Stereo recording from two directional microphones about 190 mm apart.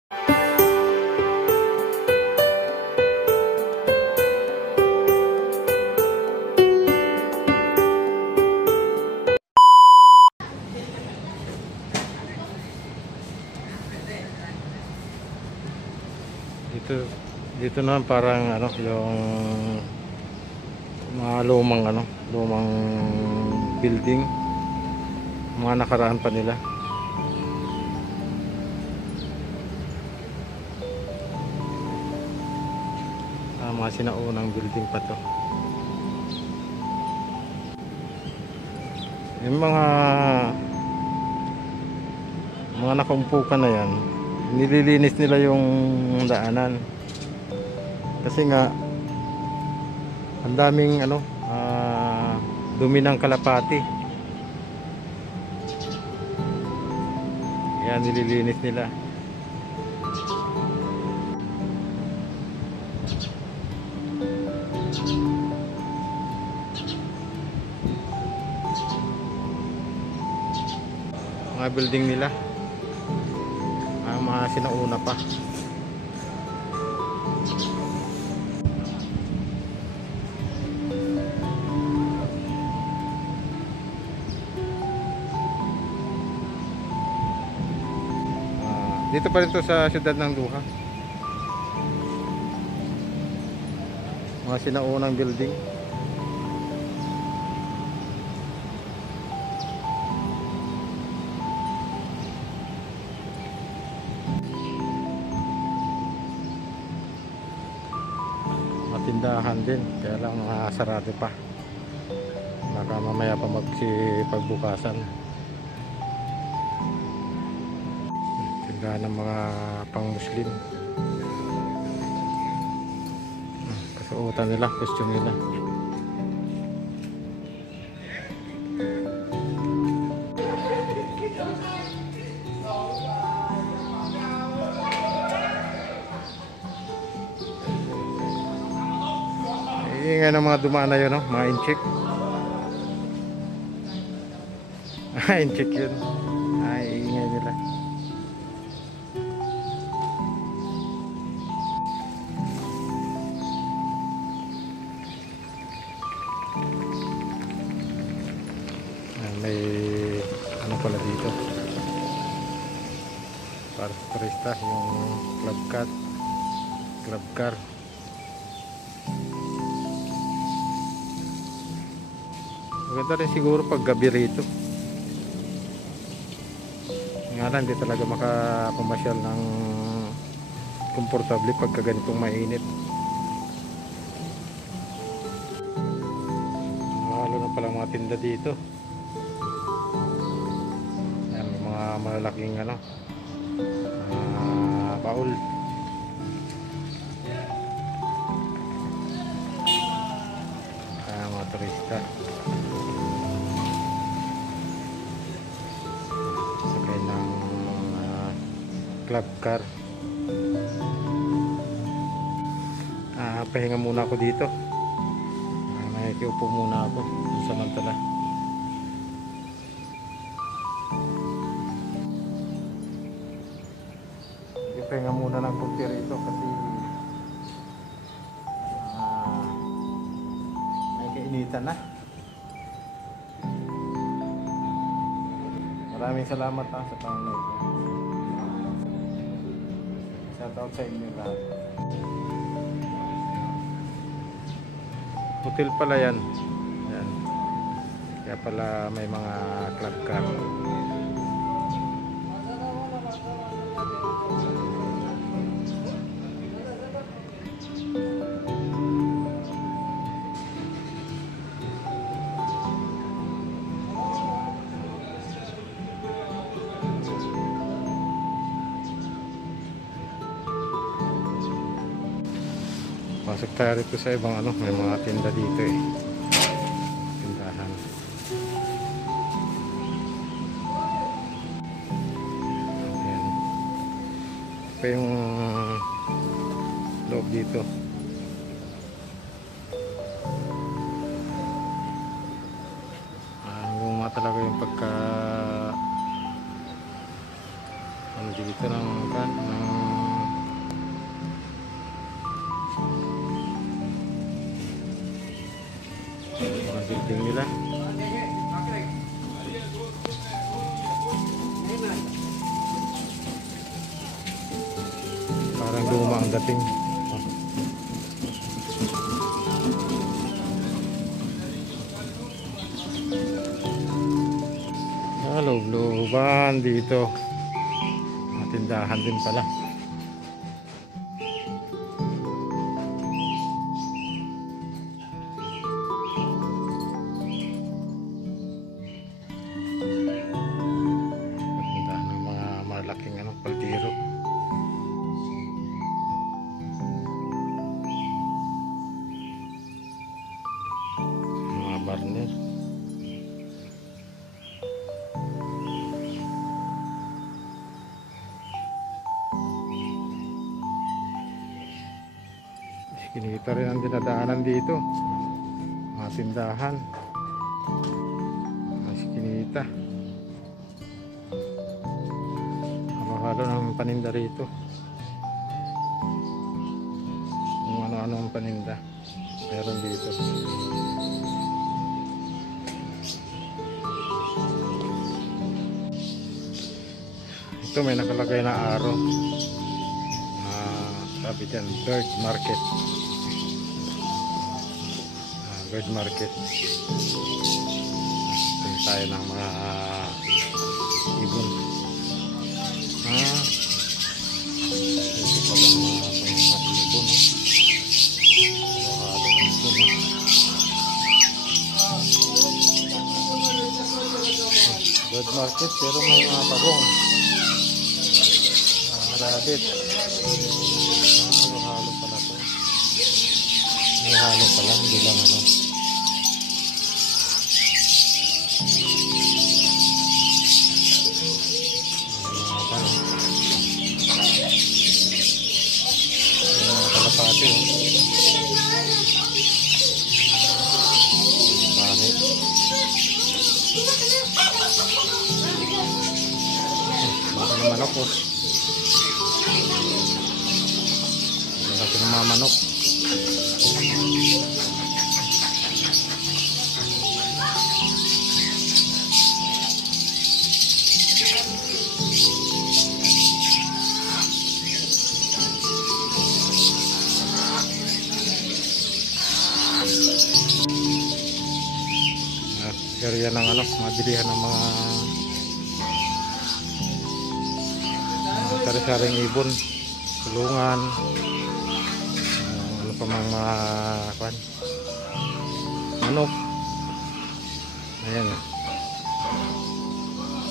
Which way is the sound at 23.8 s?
10° right (ahead or behind).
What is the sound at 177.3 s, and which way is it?
Speech, 5° right (ahead or behind).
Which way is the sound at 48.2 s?
15° right (ahead or behind).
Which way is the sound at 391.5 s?
Centre (ahead or behind).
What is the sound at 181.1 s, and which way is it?
Speech, 5° right (ahead or behind).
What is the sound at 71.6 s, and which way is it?
Speech, centre (ahead or behind).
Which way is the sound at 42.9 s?
10° right (ahead or behind).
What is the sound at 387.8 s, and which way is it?
Speech, centre (ahead or behind).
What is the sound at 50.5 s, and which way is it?
Music, 15° right (ahead or behind).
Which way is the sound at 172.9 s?
5° right (ahead or behind).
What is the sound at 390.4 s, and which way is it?
Music, centre (ahead or behind).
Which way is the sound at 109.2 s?
20° right (ahead or behind).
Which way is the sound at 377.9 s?
Centre (ahead or behind).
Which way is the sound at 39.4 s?
10° right (ahead or behind).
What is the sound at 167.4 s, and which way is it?
Speech, 5° right (ahead or behind).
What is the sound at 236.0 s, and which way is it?
Speech, 10° left (ahead or behind).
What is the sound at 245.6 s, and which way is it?
Speech, 5° right (ahead or behind).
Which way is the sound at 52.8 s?
10° right (ahead or behind).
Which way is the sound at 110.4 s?
20° right (ahead or behind).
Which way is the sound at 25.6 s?
10° right (ahead or behind).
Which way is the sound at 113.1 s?
20° right (ahead or behind).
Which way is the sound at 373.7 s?
10° right (ahead or behind).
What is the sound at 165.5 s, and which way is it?
Speech, centre (ahead or behind).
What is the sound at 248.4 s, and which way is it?
Speech, 5° right (ahead or behind).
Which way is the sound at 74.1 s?
10° right (ahead or behind).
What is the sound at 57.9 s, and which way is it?
Speech, 10° right (ahead or behind).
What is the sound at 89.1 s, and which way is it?
Speech, 5° right (ahead or behind).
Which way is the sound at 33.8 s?
15° left (ahead or behind).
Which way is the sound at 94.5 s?
15° right (ahead or behind).